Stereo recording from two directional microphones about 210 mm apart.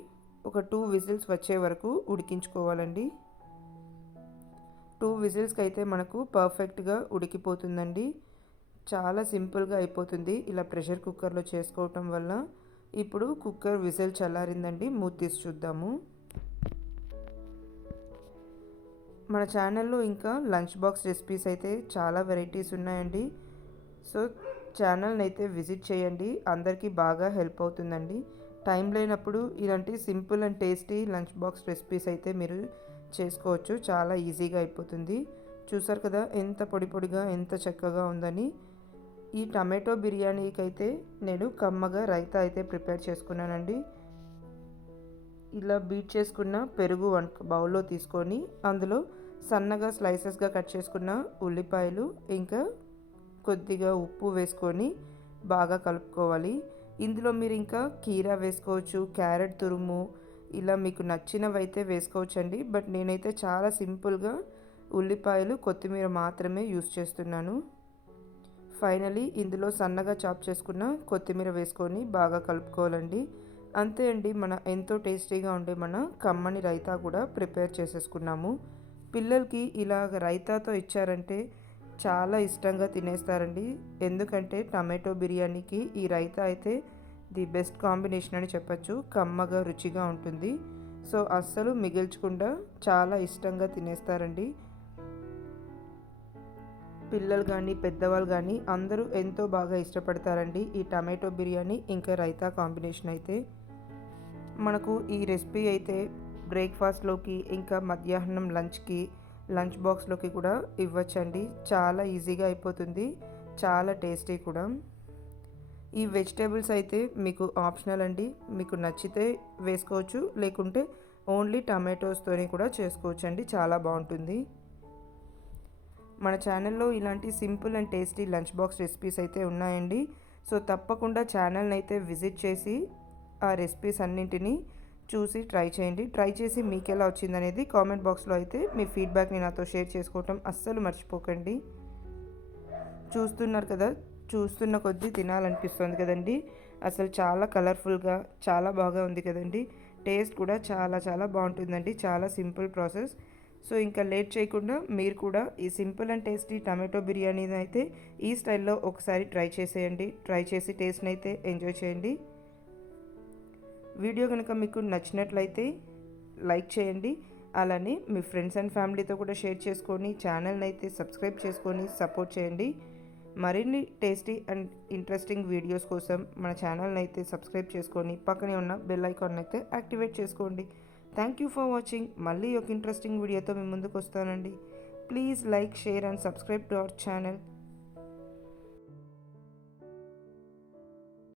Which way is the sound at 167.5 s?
10° left (ahead or behind).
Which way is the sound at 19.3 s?
15° left (ahead or behind).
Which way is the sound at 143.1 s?
15° left (ahead or behind).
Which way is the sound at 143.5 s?
15° left (ahead or behind).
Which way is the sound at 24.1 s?
10° left (ahead or behind).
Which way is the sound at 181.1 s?
5° left (ahead or behind).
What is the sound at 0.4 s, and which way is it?
A woman's voice, 25° left (ahead or behind).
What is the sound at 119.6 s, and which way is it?
A woman's voice, 20° left (ahead or behind).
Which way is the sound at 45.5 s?
15° left (ahead or behind).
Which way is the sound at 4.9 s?
20° left (ahead or behind).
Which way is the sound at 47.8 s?
20° left (ahead or behind).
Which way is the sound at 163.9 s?
10° left (ahead or behind).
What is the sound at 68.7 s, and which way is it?
A woman's voice, 20° left (ahead or behind).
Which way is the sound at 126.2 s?
15° left (ahead or behind).